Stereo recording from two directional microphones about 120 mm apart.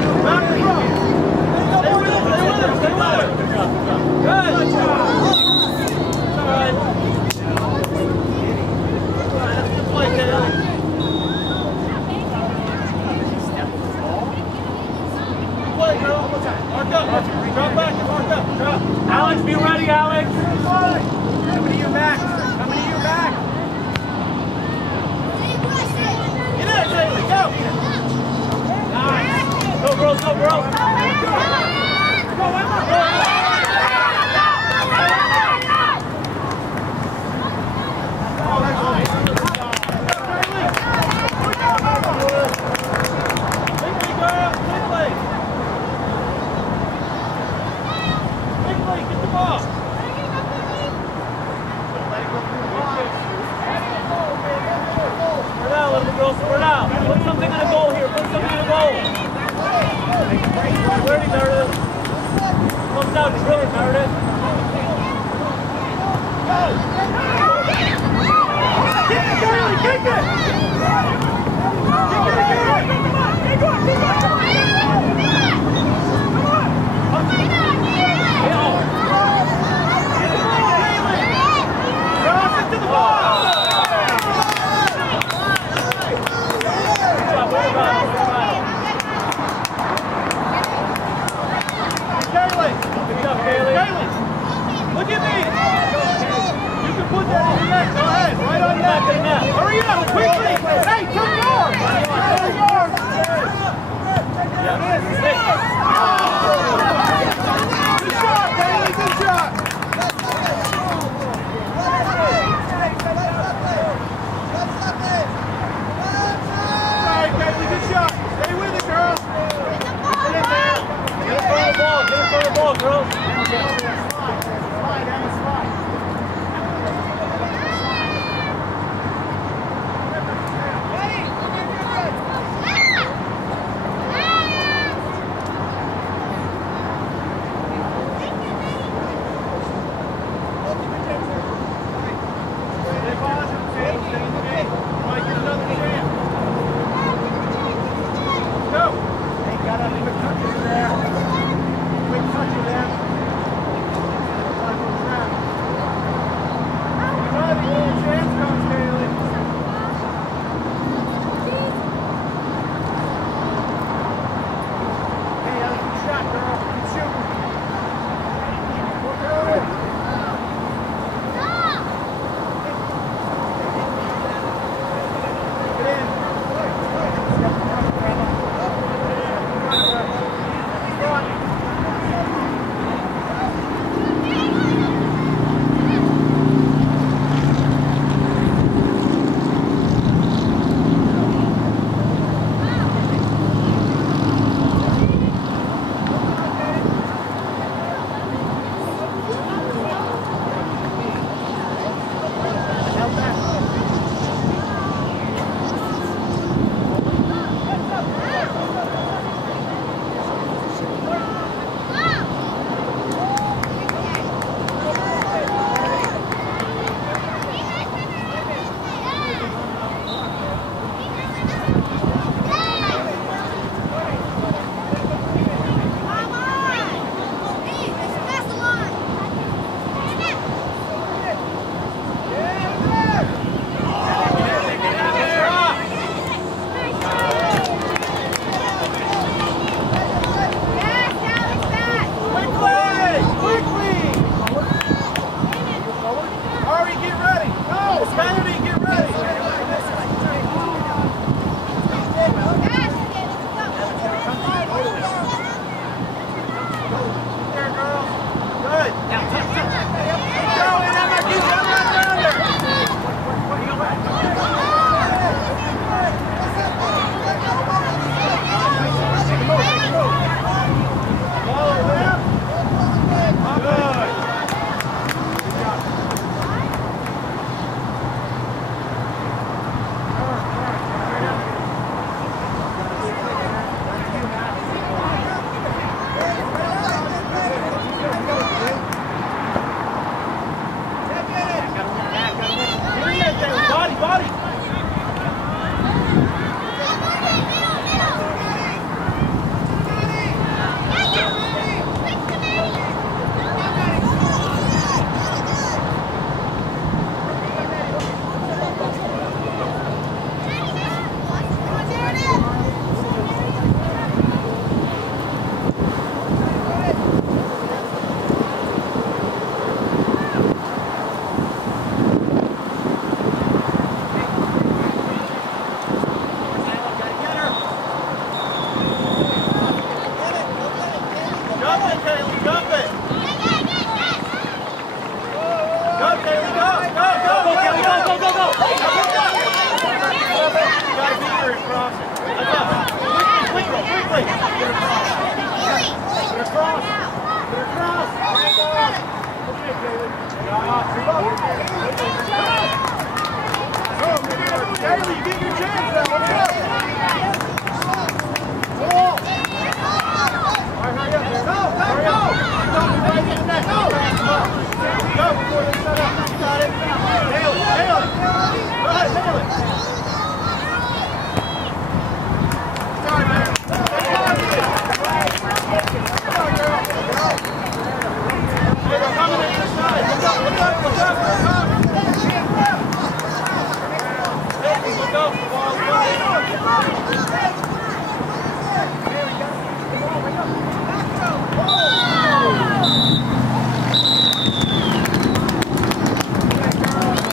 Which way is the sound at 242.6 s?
10° left (ahead or behind).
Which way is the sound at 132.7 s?
10° right (ahead or behind).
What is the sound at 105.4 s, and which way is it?
Run, 20° left (ahead or behind).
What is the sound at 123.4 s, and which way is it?
Run, 35° left (ahead or behind).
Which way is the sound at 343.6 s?
10° right (ahead or behind).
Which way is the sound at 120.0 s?
10° left (ahead or behind).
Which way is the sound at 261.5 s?
35° left (ahead or behind).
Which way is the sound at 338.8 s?
35° left (ahead or behind).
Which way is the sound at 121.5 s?
10° right (ahead or behind).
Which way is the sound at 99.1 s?
10° right (ahead or behind).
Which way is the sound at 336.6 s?
15° left (ahead or behind).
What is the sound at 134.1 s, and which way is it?
Cat, 10° right (ahead or behind).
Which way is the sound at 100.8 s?
Centre (ahead or behind).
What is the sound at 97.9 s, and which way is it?
Vehicle, 5° left (ahead or behind).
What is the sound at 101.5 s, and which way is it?
Run, 5° right (ahead or behind).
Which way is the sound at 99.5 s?
10° left (ahead or behind).